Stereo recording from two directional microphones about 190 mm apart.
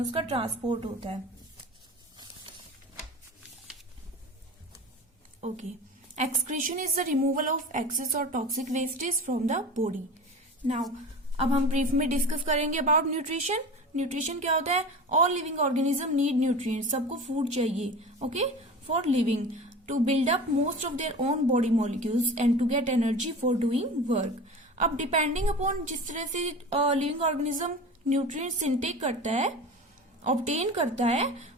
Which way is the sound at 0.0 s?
30° right (ahead or behind).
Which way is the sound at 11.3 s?
40° right (ahead or behind).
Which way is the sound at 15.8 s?
40° right (ahead or behind).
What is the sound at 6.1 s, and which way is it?
A woman's voice, 45° right (ahead or behind).